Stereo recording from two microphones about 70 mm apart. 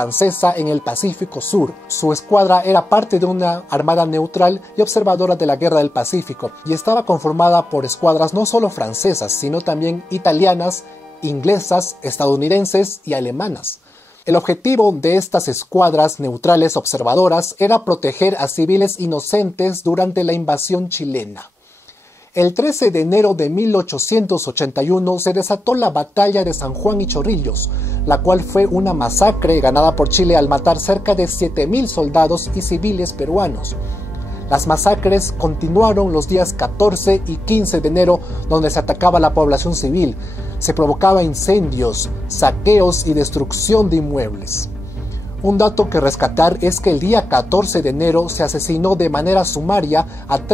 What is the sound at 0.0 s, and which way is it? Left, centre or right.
Speech, left.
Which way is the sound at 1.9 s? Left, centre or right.
Left.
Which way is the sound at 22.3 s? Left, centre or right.
Left.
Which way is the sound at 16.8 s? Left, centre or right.
Left.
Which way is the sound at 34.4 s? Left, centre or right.
Left.